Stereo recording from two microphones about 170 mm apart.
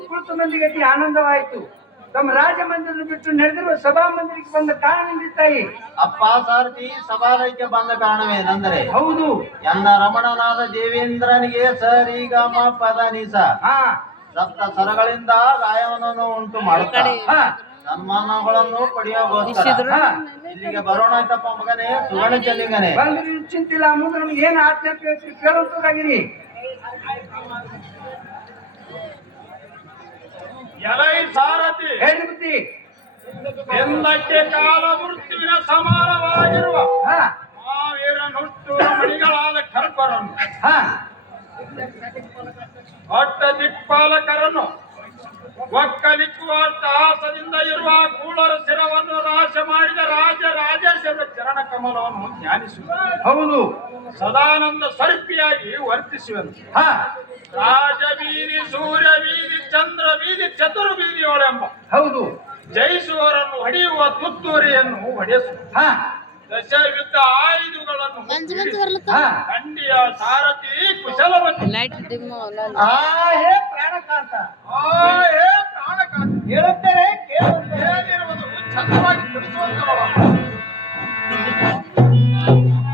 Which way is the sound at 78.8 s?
40° left (ahead or behind).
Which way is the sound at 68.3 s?
40° left (ahead or behind).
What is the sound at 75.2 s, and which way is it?
Music, 40° left (ahead or behind).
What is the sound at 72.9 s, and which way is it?
A man's voice, 40° left (ahead or behind).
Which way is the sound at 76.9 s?
40° left (ahead or behind).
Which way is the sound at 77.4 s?
40° left (ahead or behind).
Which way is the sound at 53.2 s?
15° right (ahead or behind).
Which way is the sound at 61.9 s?
15° right (ahead or behind).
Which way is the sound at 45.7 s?
15° right (ahead or behind).